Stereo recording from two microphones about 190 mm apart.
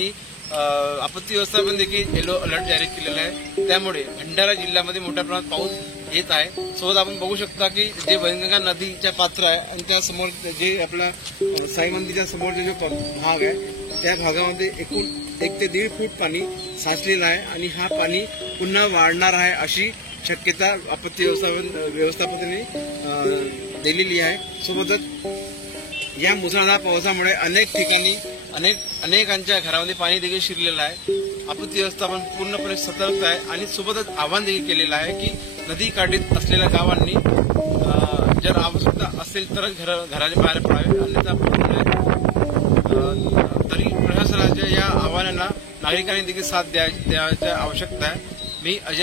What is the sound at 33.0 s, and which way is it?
Speech, 5° right (ahead or behind).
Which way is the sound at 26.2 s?
60° left (ahead or behind).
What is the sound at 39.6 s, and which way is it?
Speech, centre (ahead or behind).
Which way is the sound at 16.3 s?
50° left (ahead or behind).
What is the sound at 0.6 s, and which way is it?
Speech, centre (ahead or behind).